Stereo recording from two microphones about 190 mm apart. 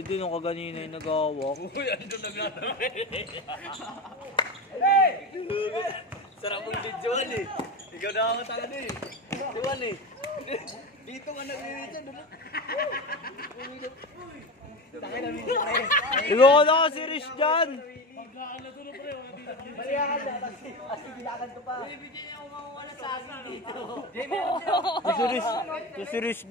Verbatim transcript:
Hindi nung kaganina yung nag-awak. Uy, ano nag-awak? Hey! Sarap mong videoan eh. Ikaw na ako talaga eh. Videoan eh. Dito ka nag-video dyan. Ikaw ka na kasi Rish dyan. Pagkaan na tulog pre. Baliakan na. Kasi bilakan to pa. Bibigyan niya ako mawawala sa akin dito. Si Rish. Si Rish.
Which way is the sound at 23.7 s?
25° left (ahead or behind).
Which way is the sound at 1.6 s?
60° left (ahead or behind).